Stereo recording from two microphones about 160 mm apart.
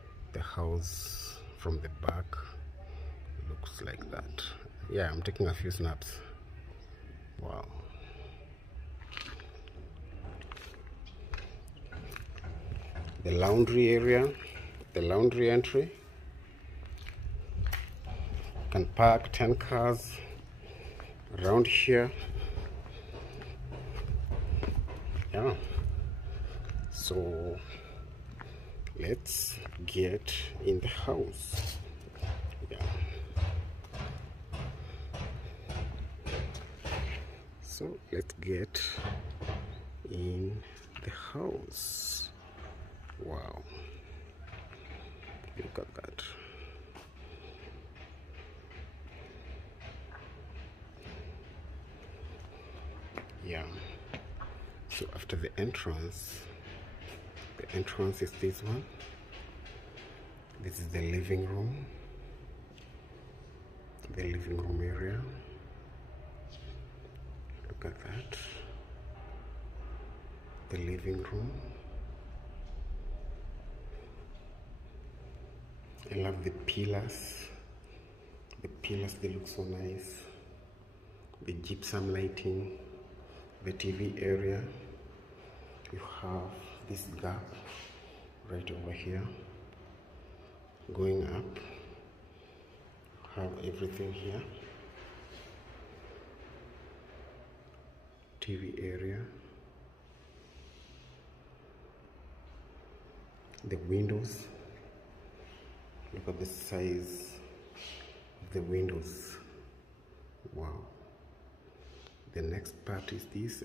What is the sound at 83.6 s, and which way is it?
Speech, 10° right (ahead or behind).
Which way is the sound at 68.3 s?
15° right (ahead or behind).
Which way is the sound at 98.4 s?
10° right (ahead or behind).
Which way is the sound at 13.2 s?
20° right (ahead or behind).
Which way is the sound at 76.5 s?
15° right (ahead or behind).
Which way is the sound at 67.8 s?
15° right (ahead or behind).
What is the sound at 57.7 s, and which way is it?
A man's voice, 10° right (ahead or behind).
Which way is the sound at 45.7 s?
15° right (ahead or behind).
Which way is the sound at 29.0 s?
10° right (ahead or behind).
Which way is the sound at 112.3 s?
5° right (ahead or behind).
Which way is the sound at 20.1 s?
10° right (ahead or behind).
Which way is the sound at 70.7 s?
5° right (ahead or behind).